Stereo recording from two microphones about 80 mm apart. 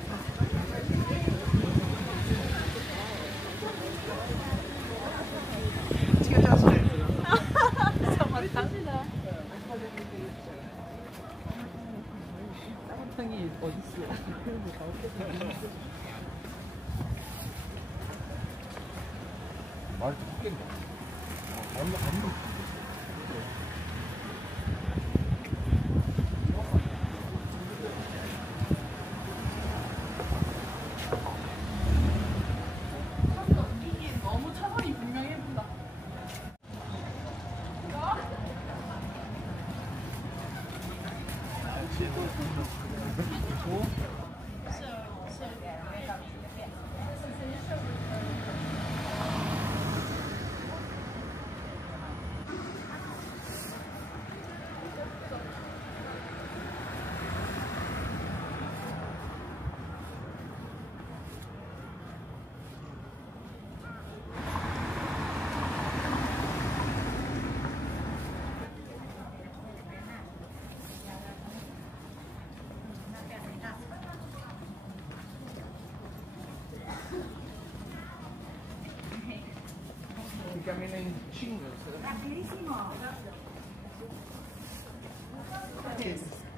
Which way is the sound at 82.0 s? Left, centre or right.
Right.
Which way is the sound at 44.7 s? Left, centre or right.
Centre.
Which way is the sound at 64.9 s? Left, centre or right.
Centre.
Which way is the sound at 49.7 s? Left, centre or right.
Right.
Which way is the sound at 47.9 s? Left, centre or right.
Left.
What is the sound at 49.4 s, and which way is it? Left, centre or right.
Vehicle, right.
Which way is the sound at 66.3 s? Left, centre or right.
Left.